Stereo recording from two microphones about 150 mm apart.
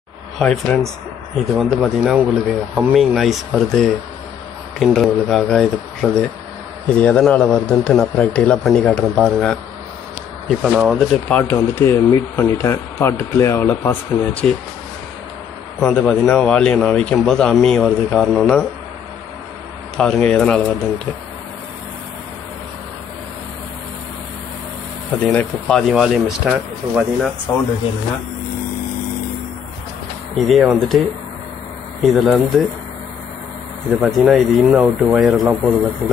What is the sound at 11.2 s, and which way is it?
Speech, 10° left (ahead or behind).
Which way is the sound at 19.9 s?
5° left (ahead or behind).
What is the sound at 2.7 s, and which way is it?
A man's voice, centre (ahead or behind).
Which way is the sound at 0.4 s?
5° left (ahead or behind).